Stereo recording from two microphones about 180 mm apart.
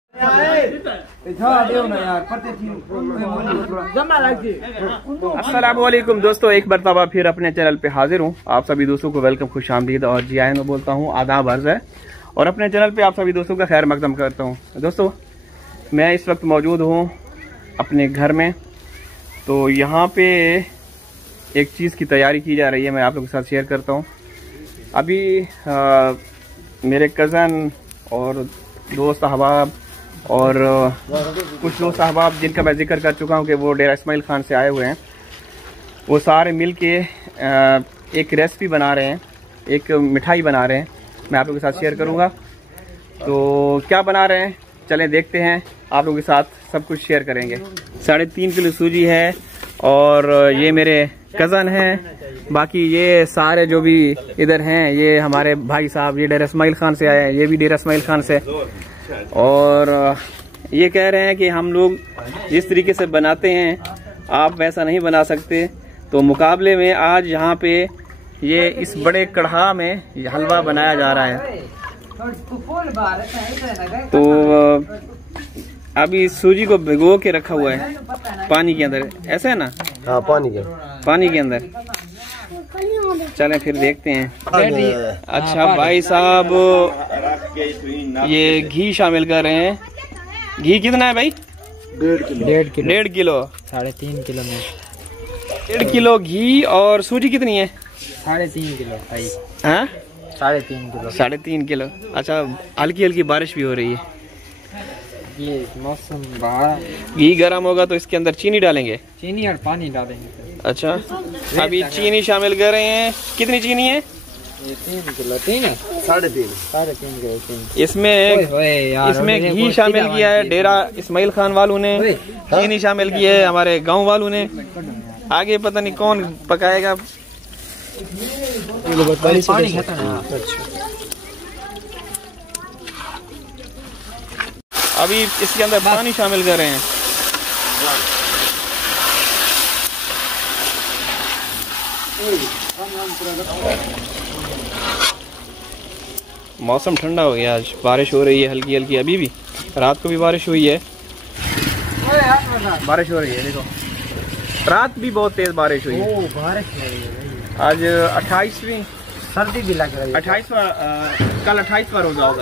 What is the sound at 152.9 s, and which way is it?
Speech, 5° right (ahead or behind).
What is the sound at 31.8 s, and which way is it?
Speech, 10° right (ahead or behind).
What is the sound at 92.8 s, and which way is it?
A man's voice, 5° right (ahead or behind).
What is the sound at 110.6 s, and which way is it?
Speech, 5° right (ahead or behind).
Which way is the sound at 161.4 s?
75° left (ahead or behind).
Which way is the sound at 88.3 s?
5° right (ahead or behind).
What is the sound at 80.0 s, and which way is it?
Speech, 20° left (ahead or behind).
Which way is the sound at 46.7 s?
10° right (ahead or behind).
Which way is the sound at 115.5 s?
40° left (ahead or behind).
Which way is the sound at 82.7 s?
70° right (ahead or behind).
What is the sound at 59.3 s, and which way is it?
Speech, 20° right (ahead or behind).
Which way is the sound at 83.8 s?
10° right (ahead or behind).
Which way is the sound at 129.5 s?
10° right (ahead or behind).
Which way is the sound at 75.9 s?
10° right (ahead or behind).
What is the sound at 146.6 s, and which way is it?
Speech, 15° right (ahead or behind).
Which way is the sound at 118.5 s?
45° left (ahead or behind).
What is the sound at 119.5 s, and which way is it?
Speech, 5° left (ahead or behind).